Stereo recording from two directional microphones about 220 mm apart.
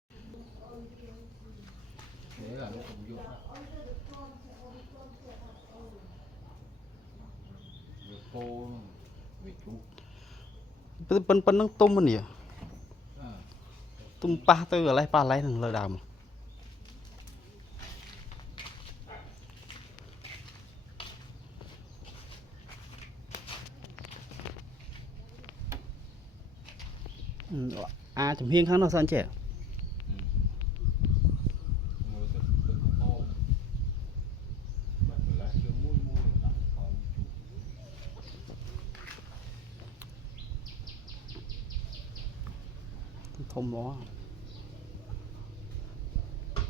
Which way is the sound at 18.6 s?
20° left (ahead or behind).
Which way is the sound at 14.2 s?
Centre (ahead or behind).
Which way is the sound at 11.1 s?
5° left (ahead or behind).